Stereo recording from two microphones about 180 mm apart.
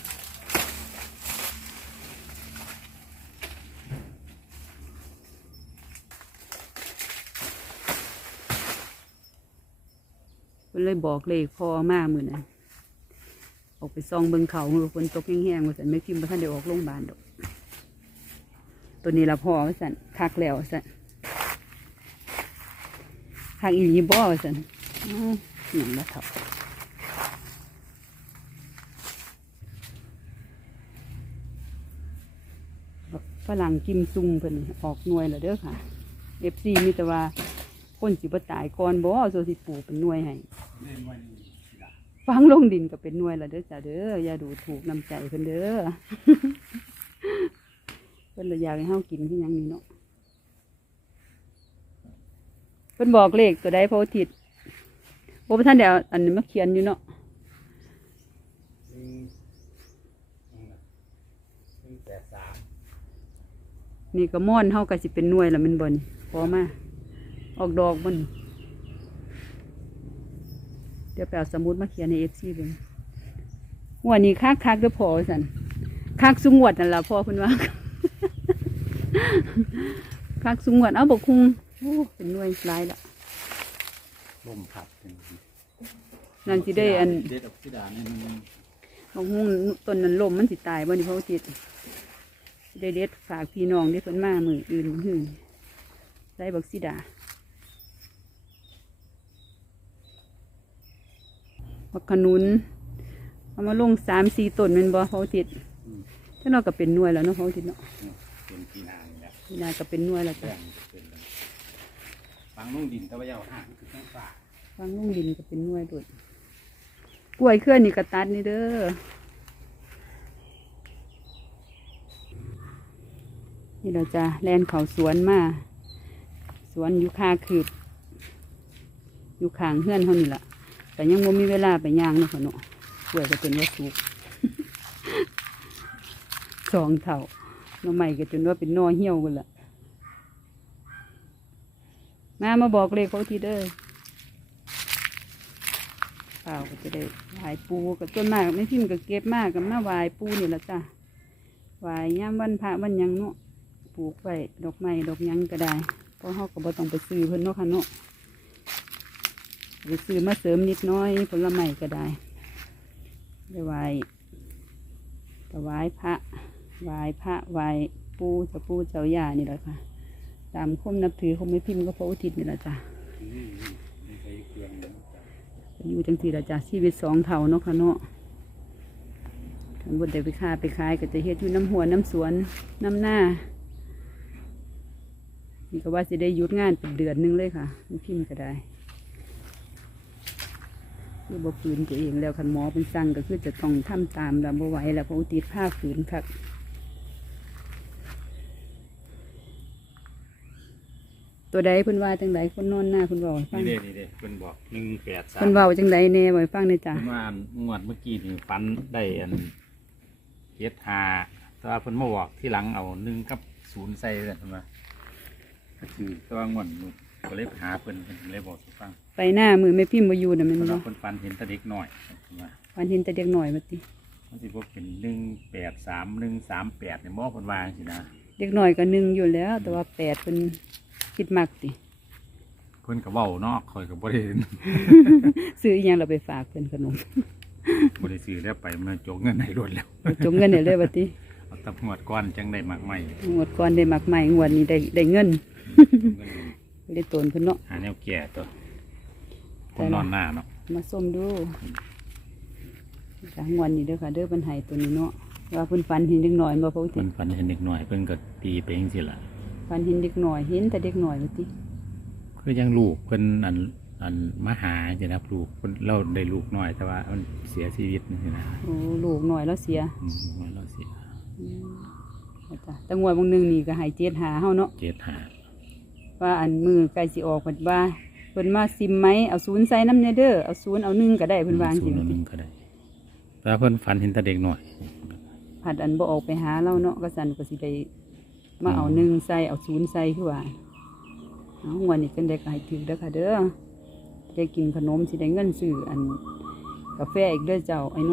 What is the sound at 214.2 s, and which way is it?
Speech, 5° left (ahead or behind).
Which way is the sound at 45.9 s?
Centre (ahead or behind).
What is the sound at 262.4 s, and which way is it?
A man's voice, 50° right (ahead or behind).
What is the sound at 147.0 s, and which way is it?
Speech, centre (ahead or behind).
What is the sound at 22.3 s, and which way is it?
Walk, 15° right (ahead or behind).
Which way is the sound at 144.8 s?
5° right (ahead or behind).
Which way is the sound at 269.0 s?
10° left (ahead or behind).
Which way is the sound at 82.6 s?
15° right (ahead or behind).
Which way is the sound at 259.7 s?
10° left (ahead or behind).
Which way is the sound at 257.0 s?
45° right (ahead or behind).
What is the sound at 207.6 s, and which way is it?
Speech, 30° left (ahead or behind).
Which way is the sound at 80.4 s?
Centre (ahead or behind).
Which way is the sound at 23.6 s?
Centre (ahead or behind).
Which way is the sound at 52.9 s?
5° left (ahead or behind).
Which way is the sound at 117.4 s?
10° left (ahead or behind).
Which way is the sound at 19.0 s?
5° left (ahead or behind).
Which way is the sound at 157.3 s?
Centre (ahead or behind).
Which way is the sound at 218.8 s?
15° right (ahead or behind).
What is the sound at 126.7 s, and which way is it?
Speech, 5° left (ahead or behind).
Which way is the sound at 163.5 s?
5° left (ahead or behind).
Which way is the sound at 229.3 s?
10° left (ahead or behind).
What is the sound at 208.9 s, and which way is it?
Speech, 40° left (ahead or behind).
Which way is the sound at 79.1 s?
5° right (ahead or behind).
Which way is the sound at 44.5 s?
15° right (ahead or behind).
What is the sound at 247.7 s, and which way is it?
Speech, centre (ahead or behind).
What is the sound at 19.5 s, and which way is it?
Speech, 20° left (ahead or behind).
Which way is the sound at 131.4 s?
Centre (ahead or behind).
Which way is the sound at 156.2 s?
15° right (ahead or behind).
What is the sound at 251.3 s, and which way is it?
Speech, centre (ahead or behind).